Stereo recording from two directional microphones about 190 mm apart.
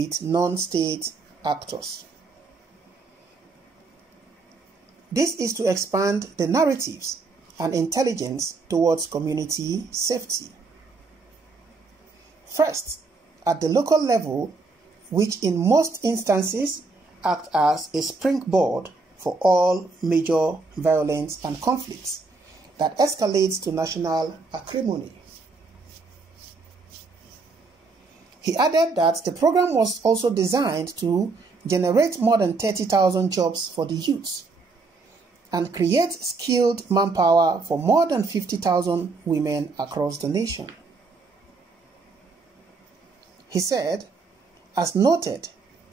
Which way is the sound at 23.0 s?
15° right (ahead or behind).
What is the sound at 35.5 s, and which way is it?
Speech, 20° right (ahead or behind).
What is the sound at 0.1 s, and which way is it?
Speech, 15° right (ahead or behind).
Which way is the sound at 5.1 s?
15° right (ahead or behind).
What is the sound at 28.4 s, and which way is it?
Speech, 20° right (ahead or behind).